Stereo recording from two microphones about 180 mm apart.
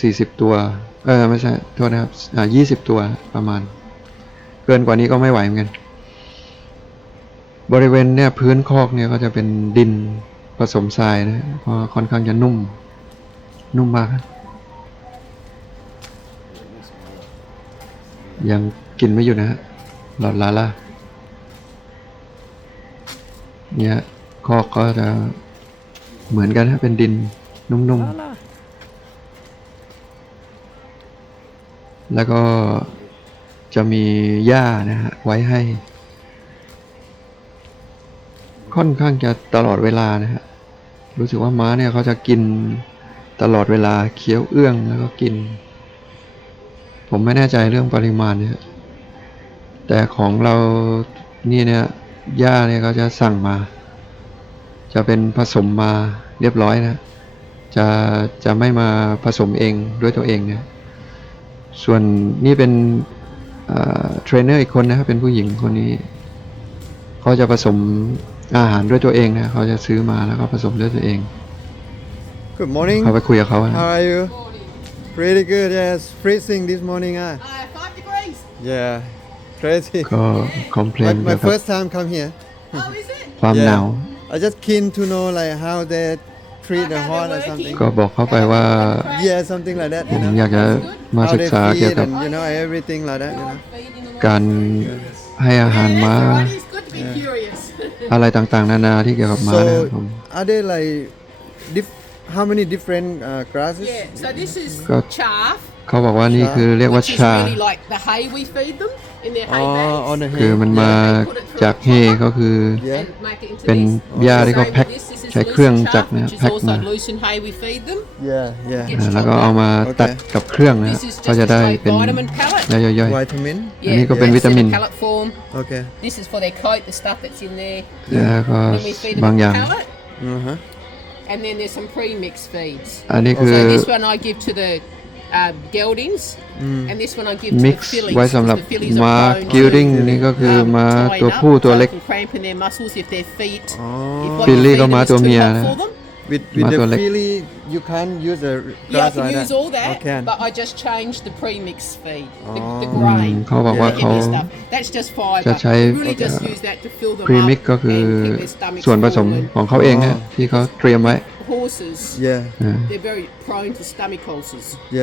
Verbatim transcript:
สี่สิบตัวเออไม่ใช่โทษนะครับอ่ายี่สิบตัวประมาณเกินกว่านี้ก็ไม่ไหวเหมือนกันบริเวณเนี่ยพื้นคอกเนี่ยก็จะเป็นดินผสมทรายนะเพราะค่อนข้างจะนุ่มนุ่มมากยังกินไม่อยู่นะฮะหลอดลาล่าเนี่ยคอกก็จะเหมือนกันฮะเป็นดินนุ่มๆแล้วก็จะมีหญ้านะฮะไว้ให้ค่อนข้างจะตลอดเวลานะฮะรู้สึกว่าม้าเนี่ยเขาจะกินตลอดเวลาเคี้ยวเอื้องแล้วก็กินผมไม่แน่ใจเรื่องปริมาณเนี่ยแต่ของเรานี่เนี่ยหญ้าเนี่ยเขาจะสั่งมาจะเป็นผสมมาเรียบร้อยนะจะจะไม่มาผสมเองด้วยตัวเองเนี่ยส่วนนี่เป็นเทรนเนอร์อีกคนนะครับเป็นผู้หญิงคนนี้เขาจะผสมอาหารด้วยตัวเองนะเขาจะซื้อมาแล้วก็ผสมด้วยตัวเอง Good morning เขาไปคุยกับเขา How are you Pretty good yes freezing this morning ah five degrees Yeah crazy ก็ complain My first time come here Oh is it ความหนาว I just keen to know like how they treat the hot or something ก็บอกเขาไปว่า Yeah something like that ผมอยากจะมาศึกษาเกี่ยวกับ you know everything like that you know การให้อาหารม้าอะไรต่างๆนานาที่เกี่ยวกับม้านะครับผม Are they like how many different uh, grasses? Yeah, so this is chaff. เขาบอกว่านี่คือเรียกว่าชา like the hay we feed them in their hay bags. คือมันมาจากเฮก็คือเป็นหญ้าที่เขาแพ็คใช้เครื่องจักรนะแพ็คมาแล้วก็เอามาตัดกับเครื่องนะก็จะได้เป็นย่อยๆอันนี้ก็เป็นวิตามินแล้วก็บางอย่างAnd then there's some pre-mixed feeds. So this one I give to the uh, geldings, mm. and this one I give to the fillies. ไว้สำหรับม้า gelding นี่ก็คือม้าตัวผู้ตัวเล็ก cramping their muscles if their feet. filly ก็ม้าตัวเมียนะ With, with the filly, you can't use the grass yeah, I can like use that. all that, okay. but I just change the pre-mixed feed, the, the grain, mm, the heavy stuff. That's just fiber. We really just use that to fill them pre-mix up ก็คือส่วนผสมของเขาเองนะที่เขาเตรียมไว้ Horses, yeah. they're very prone to stomach ulcers. Yeah.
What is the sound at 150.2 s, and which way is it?
Speech, 25° left (ahead or behind).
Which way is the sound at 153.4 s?
Centre (ahead or behind).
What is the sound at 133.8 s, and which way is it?
Speech, 45° left (ahead or behind).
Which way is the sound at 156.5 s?
50° left (ahead or behind).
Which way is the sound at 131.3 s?
65° left (ahead or behind).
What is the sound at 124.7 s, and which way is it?
Speech, 50° left (ahead or behind).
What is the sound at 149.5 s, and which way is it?
Speech, 35° left (ahead or behind).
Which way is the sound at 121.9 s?
45° left (ahead or behind).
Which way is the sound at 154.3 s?
45° left (ahead or behind).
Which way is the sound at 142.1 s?
50° left (ahead or behind).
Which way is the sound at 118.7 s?
10° right (ahead or behind).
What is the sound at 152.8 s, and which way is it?
Speech, 35° left (ahead or behind).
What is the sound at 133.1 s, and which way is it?
Speech, centre (ahead or behind).